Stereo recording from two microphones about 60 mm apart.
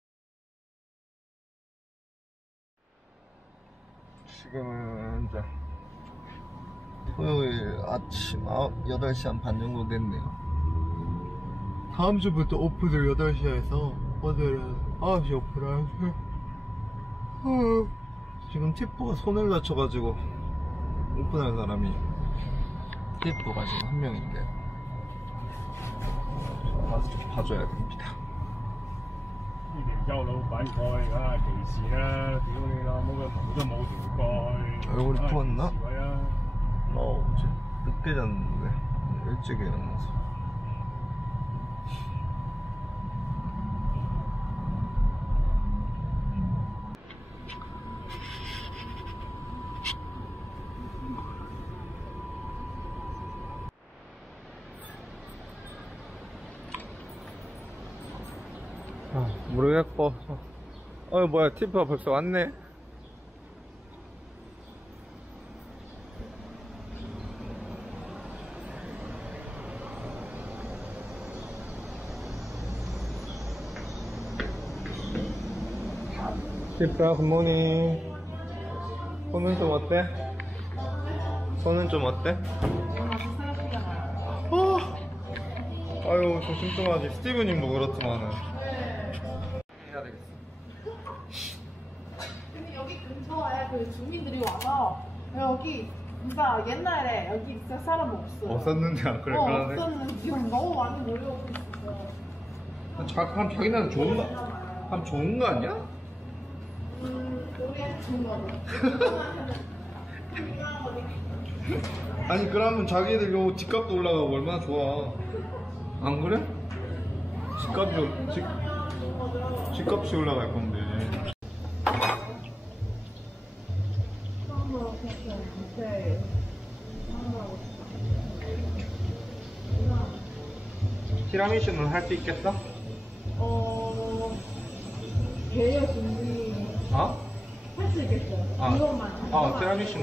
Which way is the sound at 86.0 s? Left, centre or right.
Centre.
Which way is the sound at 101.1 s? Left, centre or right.
Left.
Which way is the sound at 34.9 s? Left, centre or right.
Centre.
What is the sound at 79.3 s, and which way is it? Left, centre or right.
Speech, right.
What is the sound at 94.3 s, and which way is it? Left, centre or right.
A woman's voice, left.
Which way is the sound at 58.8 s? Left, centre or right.
Centre.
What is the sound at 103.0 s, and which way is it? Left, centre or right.
A man's voice, centre.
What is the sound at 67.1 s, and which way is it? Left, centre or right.
Train, centre.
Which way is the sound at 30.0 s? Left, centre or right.
Left.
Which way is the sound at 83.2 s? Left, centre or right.
Centre.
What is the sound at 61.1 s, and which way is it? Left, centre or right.
Speech, right.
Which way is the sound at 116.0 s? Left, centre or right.
Right.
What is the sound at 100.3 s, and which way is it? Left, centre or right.
A woman's voice, left.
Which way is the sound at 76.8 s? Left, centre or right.
Right.